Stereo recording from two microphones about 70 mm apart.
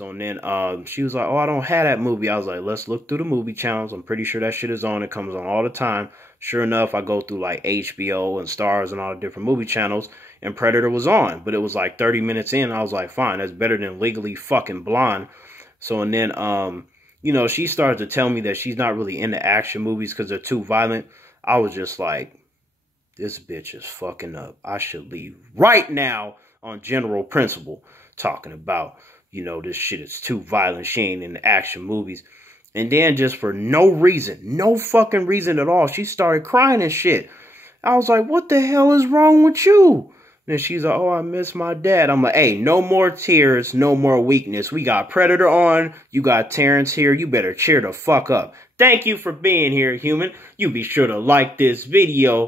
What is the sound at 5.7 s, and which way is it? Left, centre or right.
Speech, right.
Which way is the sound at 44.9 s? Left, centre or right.
Right.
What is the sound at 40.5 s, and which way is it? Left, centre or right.
Speech, right.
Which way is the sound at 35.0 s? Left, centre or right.
Right.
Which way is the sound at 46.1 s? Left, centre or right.
Right.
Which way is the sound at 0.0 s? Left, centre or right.
Right.